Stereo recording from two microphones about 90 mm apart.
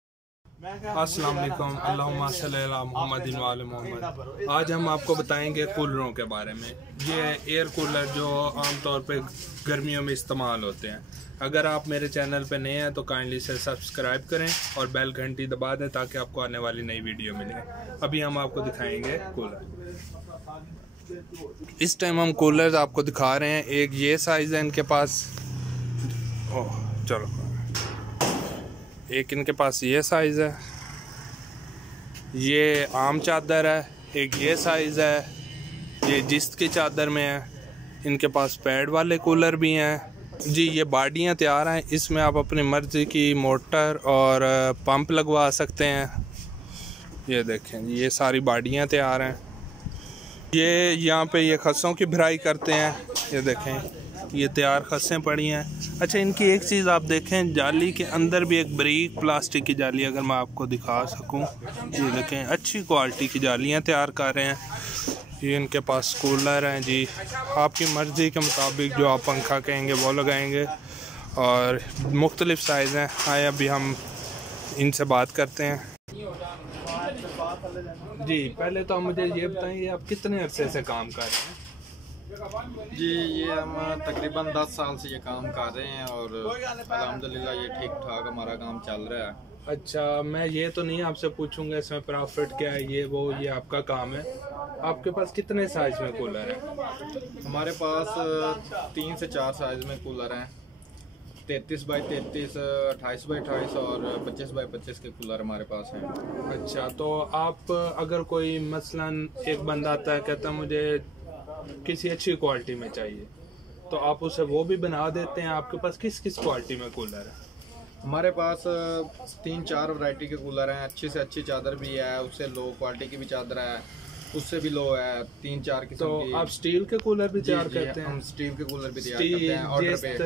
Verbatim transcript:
अस्सलाम वालेकुम, अल्लाहुम्मा सल्ली अला मुहम्मदिन व आले मोहम्मद। आज हम आपको बताएंगे कूलरों के बारे में। ये एयर कूलर जो आमतौर पे गर्मियों में इस्तेमाल होते हैं। अगर आप मेरे चैनल पे नए हैं तो काइंडली से सब्सक्राइब करें और बेल घंटी दबा दें ताकि आपको आने वाली नई वीडियो मिले। अभी हम आपको दिखाएंगे कूलर। इस टाइम हम कूलर आपको दिखा रहे हैं। एक ये साइज़ है इनके पास, ओह चलो, एक इनके पास ये साइज़ है, ये आम चादर है। एक ये साइज़ है, ये जिस्त की चादर में है। इनके पास पैड वाले कूलर भी हैं जी। ये बाडियाँ तैयार हैं, इसमें आप अपनी मर्ज़ी की मोटर और पंप लगवा सकते हैं। ये देखें, ये सारी बाडियाँ तैयार हैं। ये यहाँ पे ये खस्सों की भराई करते हैं। ये देखें, ये तैयार खस्सें पड़ी हैं। अच्छा, इनकी एक चीज़ आप देखें, जाली के अंदर भी एक बारीक प्लास्टिक की जाली, अगर मैं आपको दिखा सकूं, ये देखें, अच्छी क्वालिटी की जालियां तैयार कर रहे हैं। ये इनके पास कूलर हैं जी। आपकी मर्ज़ी के मुताबिक जो आप पंखा कहेंगे वो लगाएंगे और मुख्तलिफ साइज़ हैं। आए अभी हम इनसे बात करते हैं जी। पहले तो आप मुझे ये बताएंगे आप कितने अरसे से काम कर रहे हैं? जी, ये हम तकरीबन दस साल से ये काम कर रहे हैं और अल्हम्दुलिल्लाह ये ठीक ठाक हमारा काम चल रहा है। अच्छा, मैं ये तो नहीं आपसे पूछूंगा इसमें प्रॉफिट क्या है, ये वो, ये आपका काम है। आपके पास कितने साइज में कूलर है? हमारे पास तीन से चार साइज में कूलर हैं। तैंतीस बाई तैंतीस, अट्ठाईस बाई अट्ठाईस और पच्चीस बाई पच्चीस के कूलर हमारे पास हैं। अच्छा, तो आप अगर कोई मसलन एक बंदा आता है, कहता है मुझे किसी अच्छी क्वालिटी में चाहिए, तो आप उसे वो भी बना देते हैं? आपके पास किस किस क्वालिटी में कूलर है? हमारे पास तीन चार वैरायटी के कूलर हैं। अच्छी से अच्छी चादर भी है, उससे लो क्वालिटी की भी चादर है, उससे भी लो है, तीन चार किस्म की। तो आप स्टील के कूलर भी तैयार करते हैं? हम स्टील के कूलर भी तैयार करते हैं ऑर्डर पे।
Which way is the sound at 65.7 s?
Centre (ahead or behind).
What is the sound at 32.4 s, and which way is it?
Speech, 5° left (ahead or behind).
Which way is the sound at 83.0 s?
15° left (ahead or behind).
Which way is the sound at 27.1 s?
5° left (ahead or behind).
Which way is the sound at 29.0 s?
Centre (ahead or behind).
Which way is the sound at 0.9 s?
50° left (ahead or behind).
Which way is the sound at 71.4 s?
5° left (ahead or behind).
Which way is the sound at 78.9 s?
35° left (ahead or behind).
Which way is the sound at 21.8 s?
5° right (ahead or behind).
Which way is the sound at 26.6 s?
15° right (ahead or behind).